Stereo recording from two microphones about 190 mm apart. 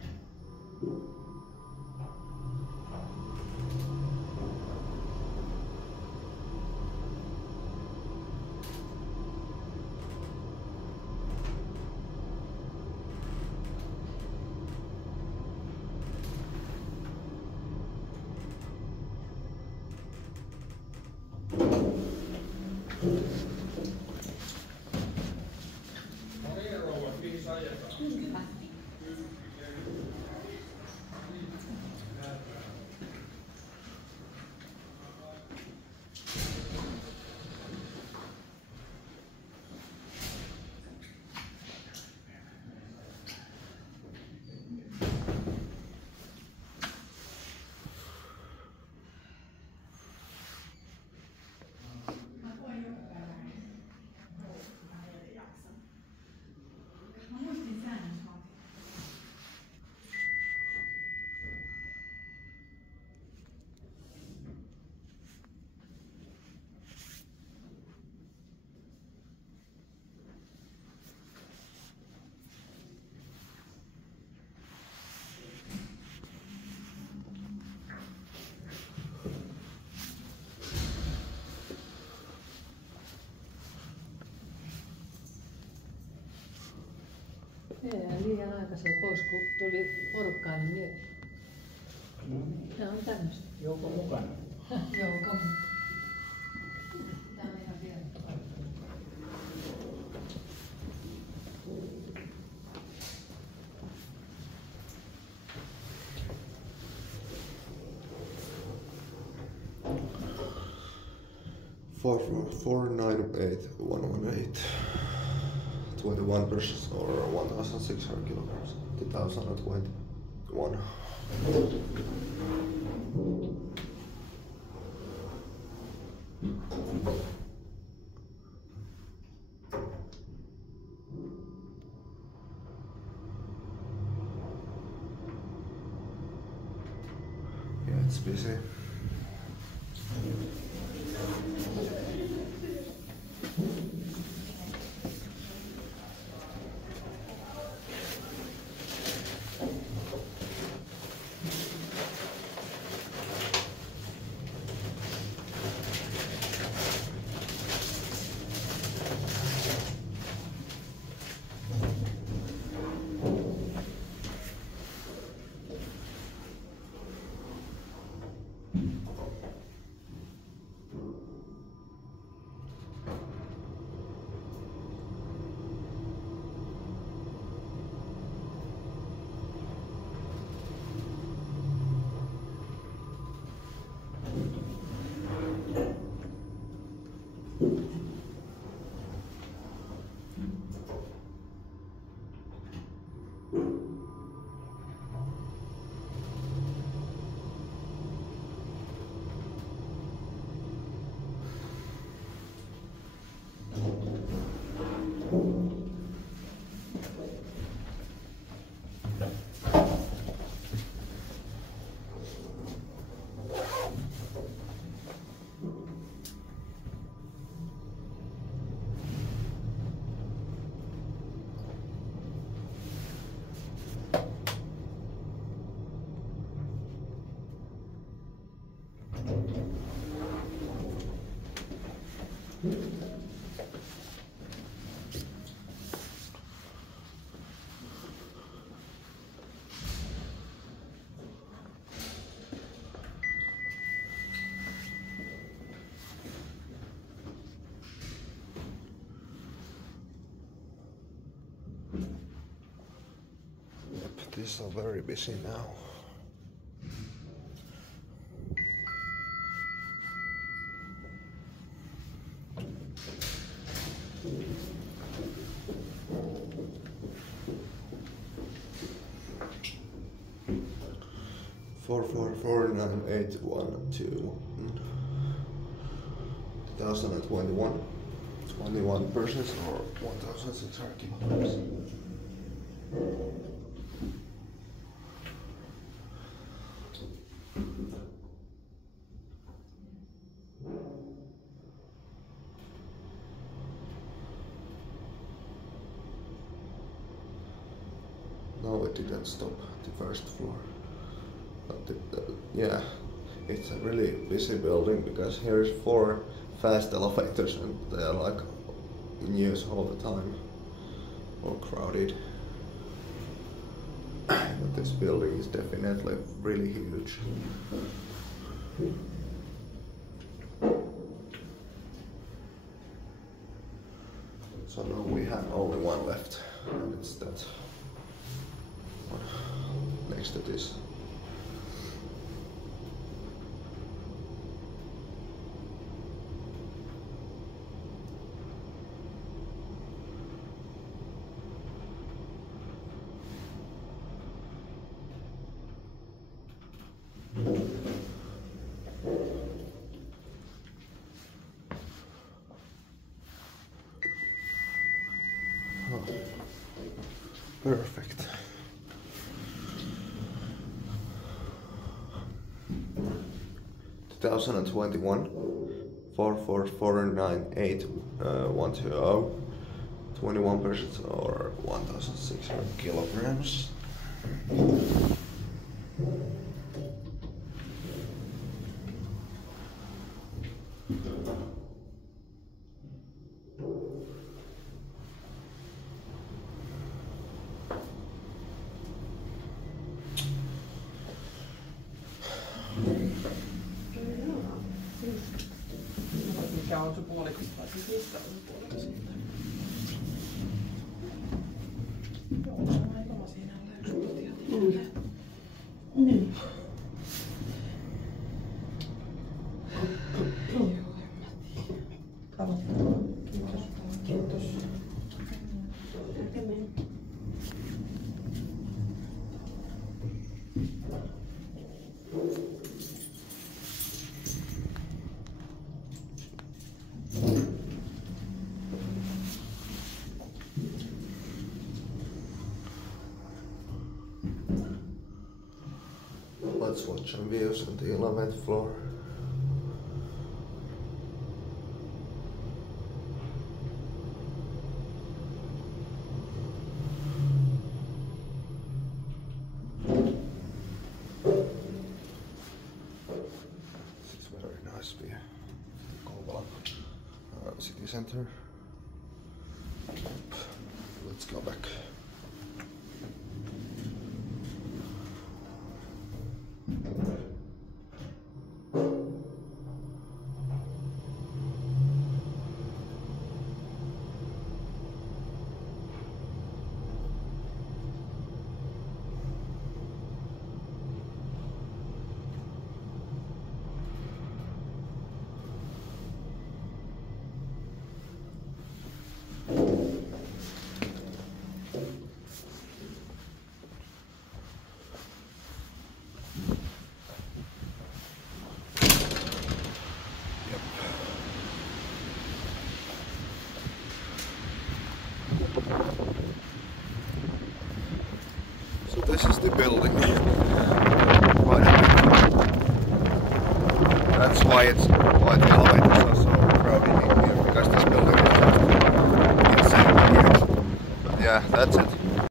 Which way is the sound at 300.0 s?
25° right (ahead or behind).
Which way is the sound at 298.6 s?
25° right (ahead or behind).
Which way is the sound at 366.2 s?
Centre (ahead or behind).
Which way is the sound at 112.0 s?
40° right (ahead or behind).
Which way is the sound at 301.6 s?
25° right (ahead or behind).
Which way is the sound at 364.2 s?
5° left (ahead or behind).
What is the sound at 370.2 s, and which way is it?
Speech, centre (ahead or behind).